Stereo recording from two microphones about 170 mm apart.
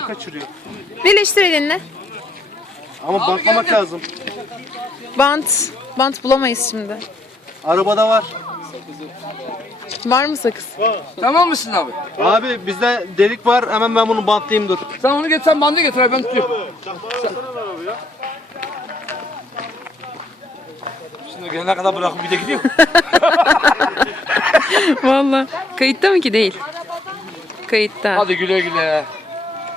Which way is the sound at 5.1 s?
15° left (ahead or behind).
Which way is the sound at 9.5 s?
35° left (ahead or behind).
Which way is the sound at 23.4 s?
10° left (ahead or behind).